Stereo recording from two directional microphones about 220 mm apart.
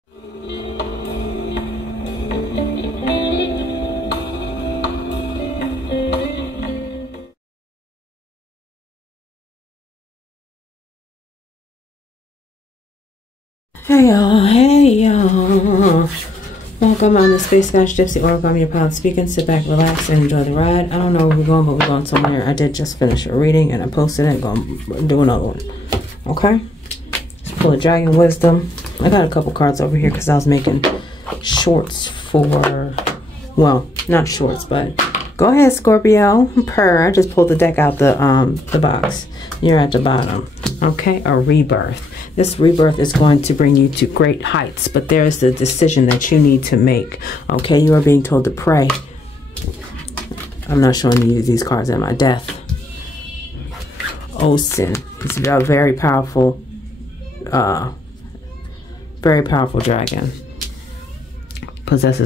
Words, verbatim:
Hey y'all, hey y'all. Welcome on the Space Scotch Gypsy Oracle. I'm your pal speaking. Sit back, relax, and enjoy the ride. I don't know where we're going, but we're going somewhere. I did just finish a reading and I posted it. Going to do another one. Okay? Let's pull a Dragon Wisdom. I got a couple cards over here because I was making shorts for, well, not shorts, but go ahead, Scorpio. Purr. I just pulled the deck out the um the box. You're at the bottom. Okay? A rebirth. This rebirth is going to bring you to great heights, but there is a decision that you need to make. Okay, you are being told to pray. I'm not showing you these cards at my death. Osin. It's a very powerful, uh, very powerful dragon. Possesses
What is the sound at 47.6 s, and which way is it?
Speech, 15° left (ahead or behind).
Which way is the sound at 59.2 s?
15° left (ahead or behind).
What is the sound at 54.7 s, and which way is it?
Speech, 15° left (ahead or behind).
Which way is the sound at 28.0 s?
10° left (ahead or behind).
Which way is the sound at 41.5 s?
50° left (ahead or behind).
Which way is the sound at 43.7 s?
55° left (ahead or behind).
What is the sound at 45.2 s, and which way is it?
Speech, 30° left (ahead or behind).